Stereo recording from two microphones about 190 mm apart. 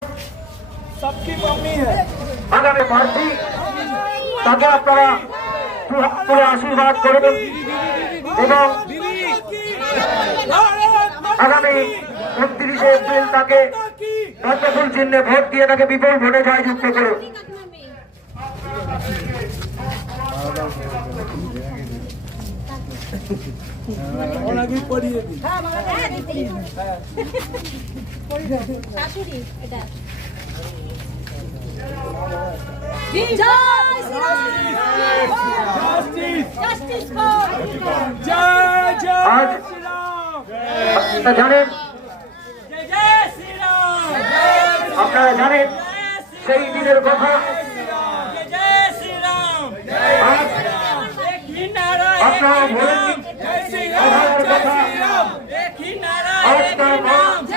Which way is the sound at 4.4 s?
20° left (ahead or behind).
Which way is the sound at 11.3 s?
15° left (ahead or behind).